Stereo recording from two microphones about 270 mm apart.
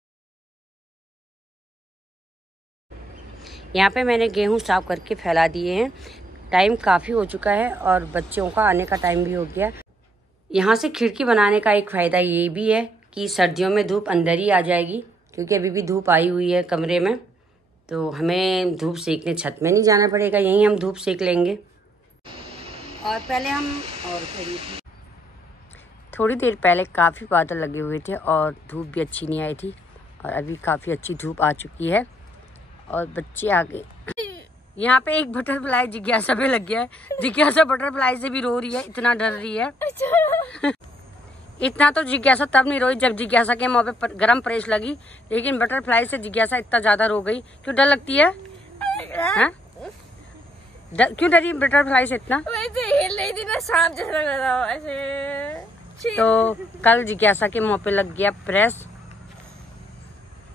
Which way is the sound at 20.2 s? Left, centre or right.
Centre.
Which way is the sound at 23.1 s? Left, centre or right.
Centre.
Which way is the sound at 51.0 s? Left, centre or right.
Centre.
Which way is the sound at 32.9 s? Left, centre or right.
Centre.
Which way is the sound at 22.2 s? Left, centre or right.
Right.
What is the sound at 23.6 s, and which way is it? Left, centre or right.
Speech, right.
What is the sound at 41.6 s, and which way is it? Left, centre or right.
Speech, centre.